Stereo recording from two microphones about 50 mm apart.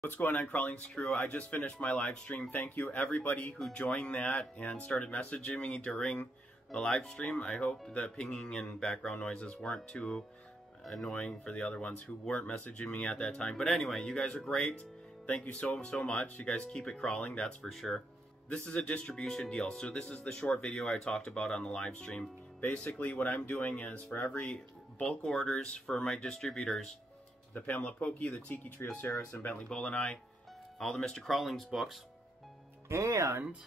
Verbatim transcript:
What's going on, Crawlings crew? I just finished my live stream. Thank you everybody who joined that and started messaging me during the live stream. I hope the pinging and background noises weren't too annoying for the other ones who weren't messaging me at that time. But anyway, you guys are great. Thank you so, so much. You guys keep it crawling, that's for sure. This is a distribution deal. So this is the short video I talked about on the live stream. Basically what I'm doing is for every bulk orders for my distributors, the Pamela Pokey, the Tiki Trioceras, and Bentley Bull and I, all the Mister Crawlings books, and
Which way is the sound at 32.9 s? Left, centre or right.
Right.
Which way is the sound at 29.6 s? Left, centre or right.
Left.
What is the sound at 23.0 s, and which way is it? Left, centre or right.
Speech, left.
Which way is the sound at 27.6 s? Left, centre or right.
Left.